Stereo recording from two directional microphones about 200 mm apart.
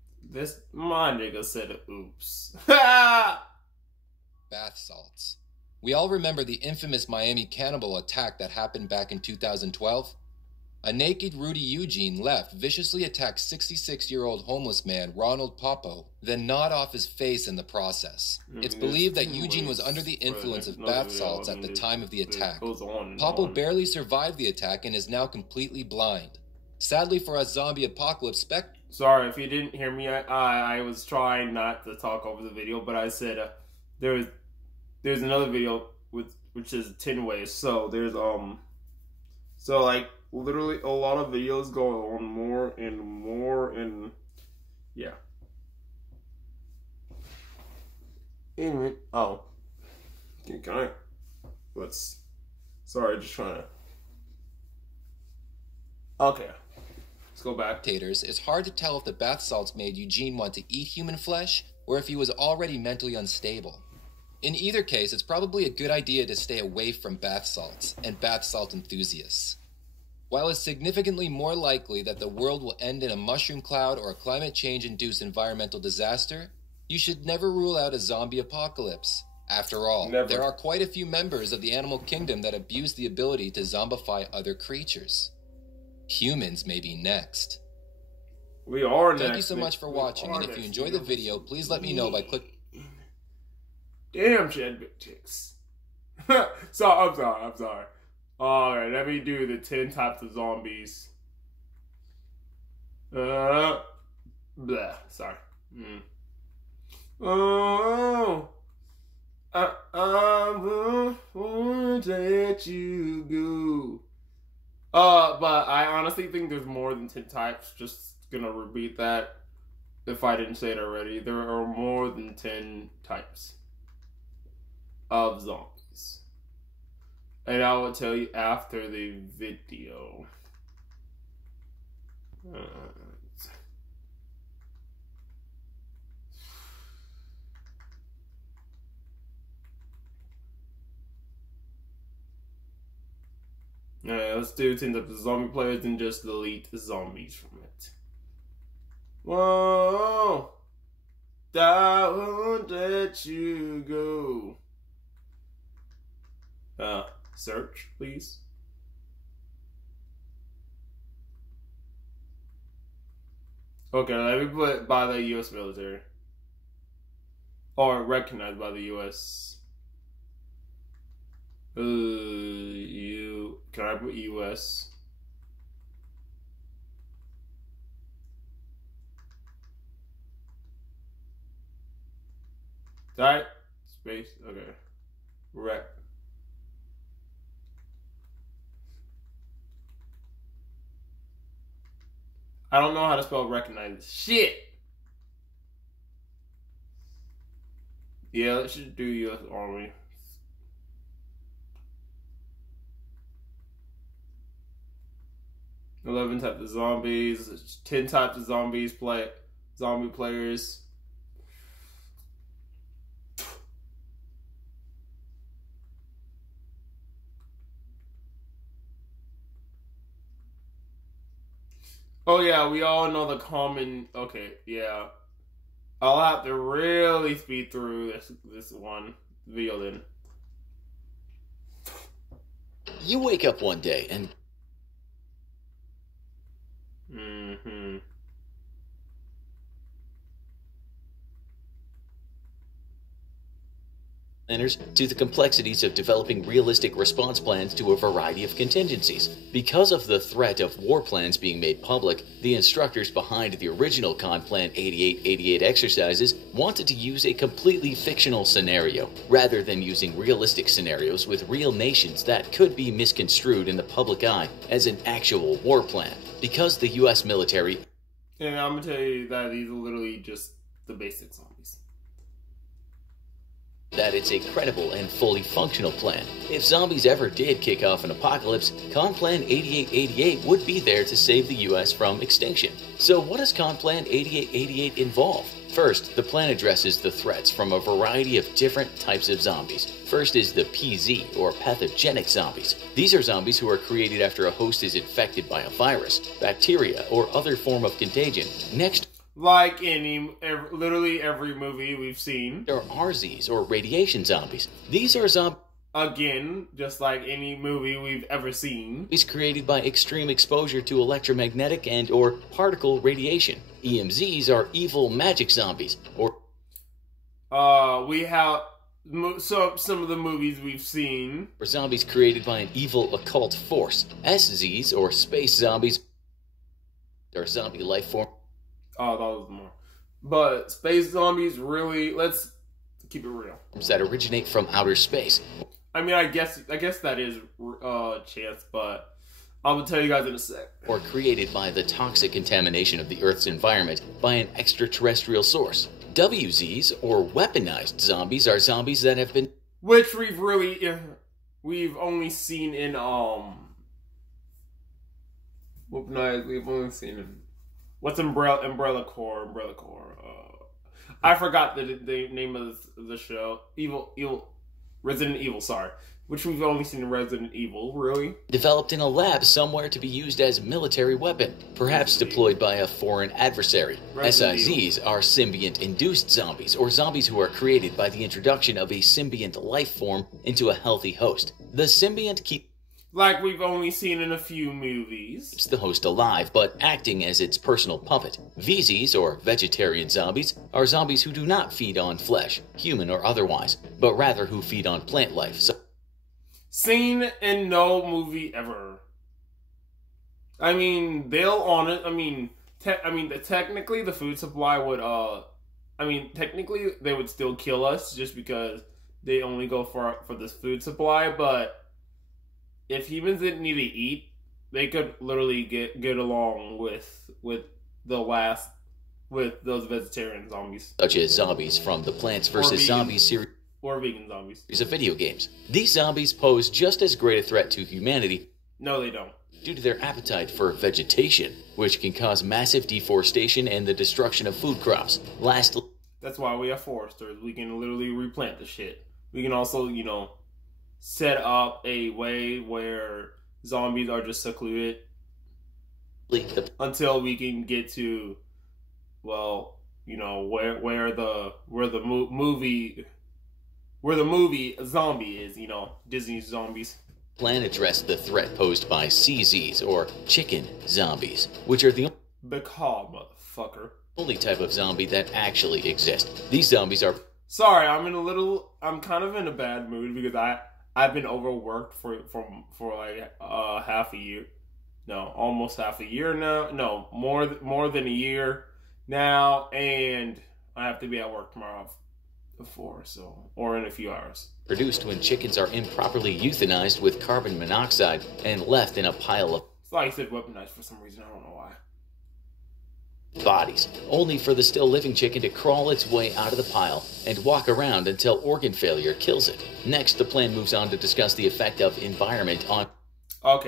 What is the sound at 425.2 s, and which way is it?
Speech, 40° left (ahead or behind).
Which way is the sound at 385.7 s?
45° left (ahead or behind).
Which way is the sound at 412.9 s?
Centre (ahead or behind).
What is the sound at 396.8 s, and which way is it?
Speech, centre (ahead or behind).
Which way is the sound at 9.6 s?
20° left (ahead or behind).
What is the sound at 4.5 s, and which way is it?
Speech, 20° left (ahead or behind).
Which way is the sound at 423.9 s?
Centre (ahead or behind).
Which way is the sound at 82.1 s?
20° left (ahead or behind).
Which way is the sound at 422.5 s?
20° left (ahead or behind).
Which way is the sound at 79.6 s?
45° left (ahead or behind).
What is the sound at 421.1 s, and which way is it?
Speech, 45° left (ahead or behind).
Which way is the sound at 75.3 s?
45° left (ahead or behind).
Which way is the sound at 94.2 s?
Centre (ahead or behind).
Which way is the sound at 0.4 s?
Centre (ahead or behind).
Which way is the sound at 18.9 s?
15° left (ahead or behind).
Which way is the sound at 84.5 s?
15° left (ahead or behind).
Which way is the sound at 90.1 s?
15° left (ahead or behind).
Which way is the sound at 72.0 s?
15° left (ahead or behind).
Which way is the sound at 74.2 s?
15° left (ahead or behind).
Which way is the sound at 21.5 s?
20° left (ahead or behind).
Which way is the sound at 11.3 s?
45° left (ahead or behind).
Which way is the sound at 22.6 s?
Centre (ahead or behind).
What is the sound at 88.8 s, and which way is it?
Speech, centre (ahead or behind).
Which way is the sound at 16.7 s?
15° left (ahead or behind).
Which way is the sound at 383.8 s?
5° left (ahead or behind).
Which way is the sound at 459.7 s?
45° left (ahead or behind).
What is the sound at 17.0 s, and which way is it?
Speech, 40° left (ahead or behind).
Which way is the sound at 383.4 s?
Centre (ahead or behind).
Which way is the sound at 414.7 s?
Centre (ahead or behind).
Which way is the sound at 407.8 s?
Centre (ahead or behind).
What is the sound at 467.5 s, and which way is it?
Speech, centre (ahead or behind).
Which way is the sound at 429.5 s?
45° left (ahead or behind).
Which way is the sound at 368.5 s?
45° left (ahead or behind).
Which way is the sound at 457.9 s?
45° left (ahead or behind).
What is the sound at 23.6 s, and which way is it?
Speech, 45° left (ahead or behind).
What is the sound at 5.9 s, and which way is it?
Speech, 45° left (ahead or behind).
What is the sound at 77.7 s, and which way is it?
Speech, 20° left (ahead or behind).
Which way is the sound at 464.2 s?
45° left (ahead or behind).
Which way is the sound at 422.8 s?
45° left (ahead or behind).